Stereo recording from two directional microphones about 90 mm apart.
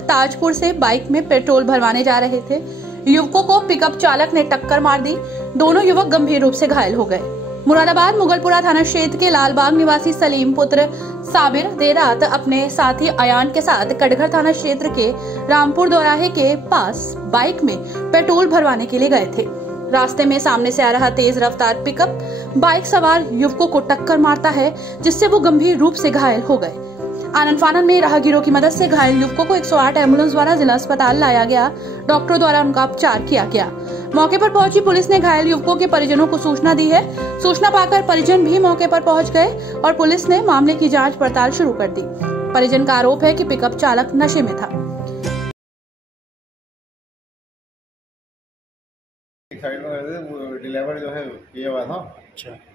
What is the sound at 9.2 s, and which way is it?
Speech, 40° right (ahead or behind).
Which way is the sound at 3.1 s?
25° right (ahead or behind).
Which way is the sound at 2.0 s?
40° right (ahead or behind).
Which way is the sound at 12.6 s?
25° right (ahead or behind).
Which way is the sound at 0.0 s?
30° right (ahead or behind).